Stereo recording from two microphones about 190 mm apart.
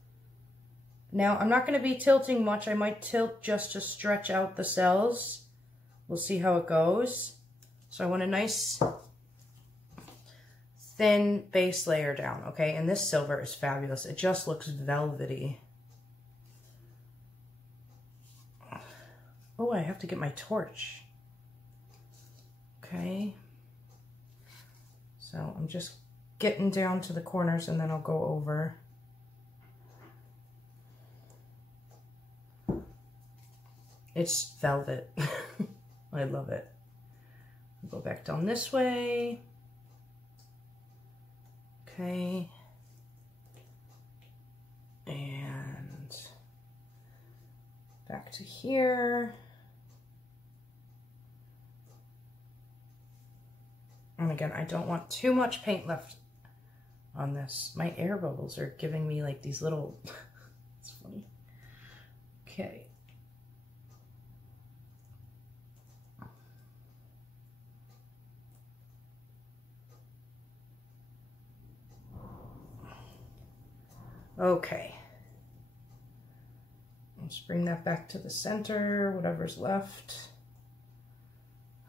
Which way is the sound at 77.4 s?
20° left (ahead or behind).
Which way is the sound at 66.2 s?
15° right (ahead or behind).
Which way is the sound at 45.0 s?
5° left (ahead or behind).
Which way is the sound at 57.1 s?
5° right (ahead or behind).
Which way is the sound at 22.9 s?
5° right (ahead or behind).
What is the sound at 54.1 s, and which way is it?
Speech, 10° left (ahead or behind).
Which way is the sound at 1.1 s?
5° right (ahead or behind).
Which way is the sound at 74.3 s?
5° left (ahead or behind).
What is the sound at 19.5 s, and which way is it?
Speech, 5° right (ahead or behind).